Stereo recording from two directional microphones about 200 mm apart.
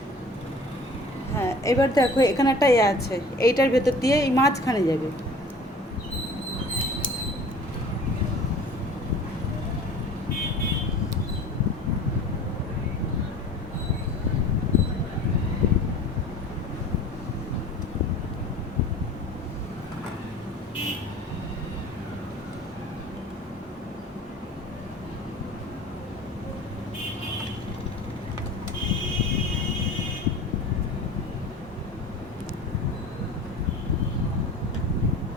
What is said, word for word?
হ্যাঁ, এবার দেখো এখানে একটা এ আছে, এইটার ভেতর দিয়ে এই মাঝখানে যাবে।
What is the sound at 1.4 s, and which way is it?
A woman's voice, 15° left (ahead or behind).